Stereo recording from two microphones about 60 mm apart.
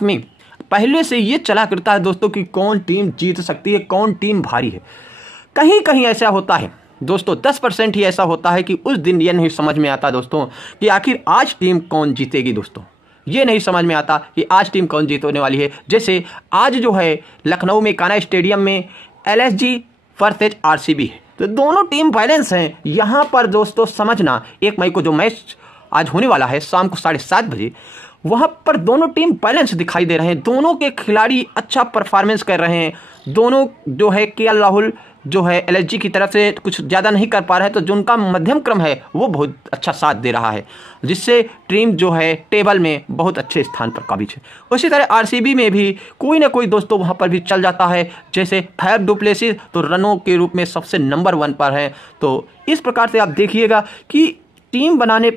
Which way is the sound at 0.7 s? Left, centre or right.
Centre.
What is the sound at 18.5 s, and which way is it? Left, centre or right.
Speech, left.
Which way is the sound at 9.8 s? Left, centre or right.
Centre.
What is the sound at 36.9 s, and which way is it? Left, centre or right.
Speech, centre.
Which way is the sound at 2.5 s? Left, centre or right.
Left.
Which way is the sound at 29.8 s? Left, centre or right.
Centre.